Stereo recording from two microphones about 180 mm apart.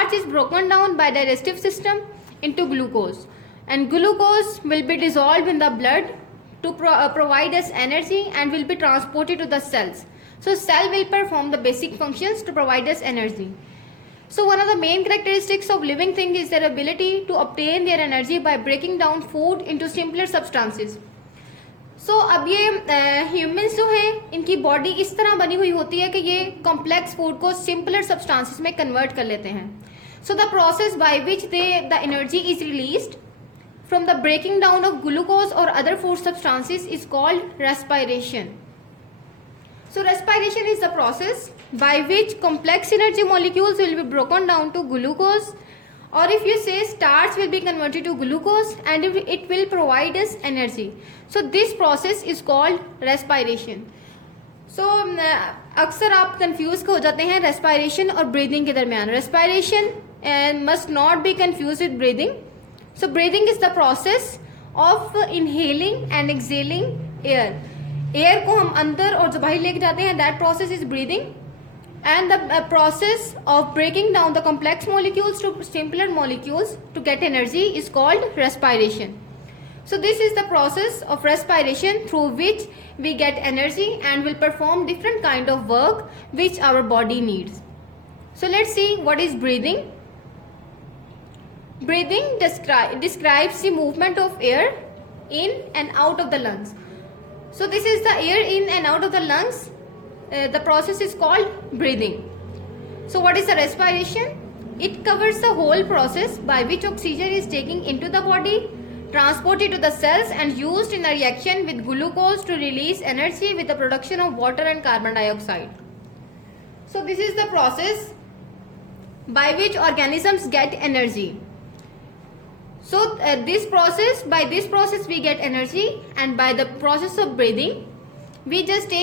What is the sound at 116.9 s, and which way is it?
A woman's voice, 45° left (ahead or behind).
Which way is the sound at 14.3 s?
55° left (ahead or behind).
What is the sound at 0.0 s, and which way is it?
A woman's voice, 60° left (ahead or behind).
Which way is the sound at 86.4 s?
55° left (ahead or behind).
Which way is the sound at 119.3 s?
65° left (ahead or behind).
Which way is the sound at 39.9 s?
60° left (ahead or behind).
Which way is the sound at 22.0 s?
55° left (ahead or behind).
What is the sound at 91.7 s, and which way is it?
A woman's voice, 55° left (ahead or behind).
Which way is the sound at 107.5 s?
55° left (ahead or behind).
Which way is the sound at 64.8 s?
55° left (ahead or behind).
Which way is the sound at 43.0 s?
60° left (ahead or behind).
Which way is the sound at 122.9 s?
60° left (ahead or behind).